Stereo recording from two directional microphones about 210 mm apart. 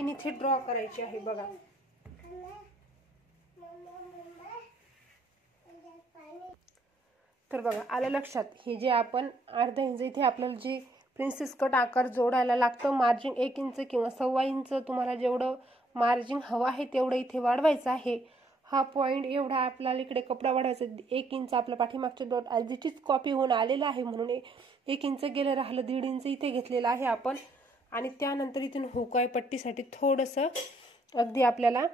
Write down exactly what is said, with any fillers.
इथे ड्रॉ करायची आहे बघा. तर बघा आलं लक्षात, हे जे आपण अर्धा इंच इथे आपल्याला जी प्रिन्सेस कट आकार जोडायला लागतं, मार्जिन एक इंच किंवा सव्वा इंच तुम्हाला जेवढं मार्जिन हवं आहे तेवढं इथे वाढवायचं आहे. हा पॉईंट एवढा आपल्याला इकडे कपडा वाढवायचा. एक इंच आपल्या पाठीमागच्या dot as it is copy होऊन आलेला आहे म्हणून एक इंच गेलं राहिलं, दीड इंच इथे घेतलेलं आहे आपण. आणि त्यानंतर इथून हुकाय पट्टीसाठी थोडंसं अगदी आपल्याला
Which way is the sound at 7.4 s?
5° right (ahead or behind).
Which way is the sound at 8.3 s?
20° right (ahead or behind).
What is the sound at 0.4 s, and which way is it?
Speech, 35° left (ahead or behind).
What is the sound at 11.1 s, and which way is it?
A woman's voice, 5° right (ahead or behind).